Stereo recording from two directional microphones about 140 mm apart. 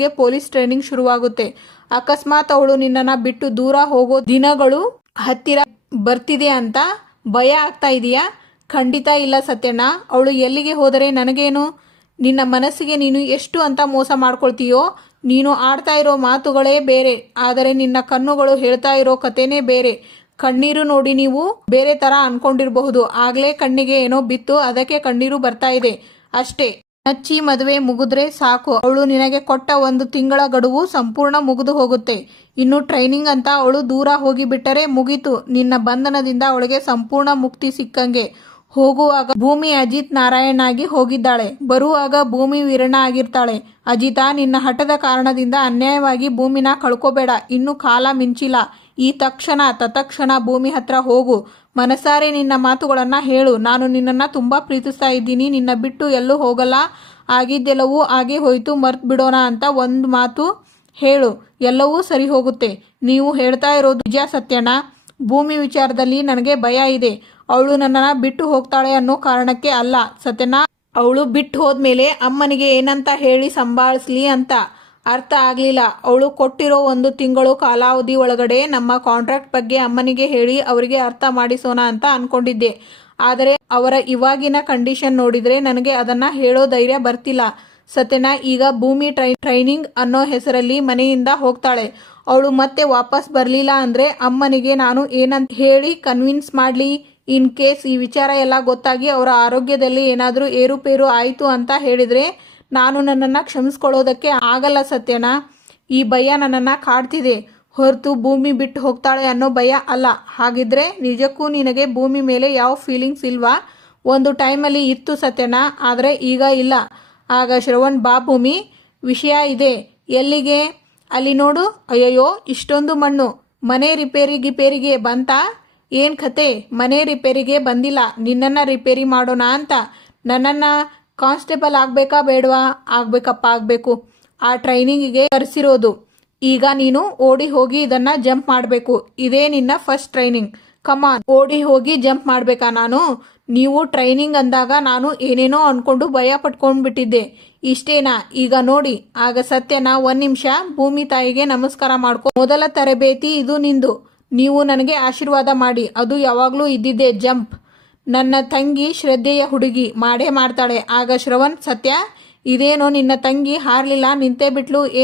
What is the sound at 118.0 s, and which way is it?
A woman's voice, 35° left (ahead or behind).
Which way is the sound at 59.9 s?
20° left (ahead or behind).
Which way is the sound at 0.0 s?
30° left (ahead or behind).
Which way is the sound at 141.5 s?
35° left (ahead or behind).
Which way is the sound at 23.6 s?
35° left (ahead or behind).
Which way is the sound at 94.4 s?
30° left (ahead or behind).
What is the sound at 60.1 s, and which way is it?
A woman's voice, 35° left (ahead or behind).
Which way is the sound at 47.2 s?
35° left (ahead or behind).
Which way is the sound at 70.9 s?
40° left (ahead or behind).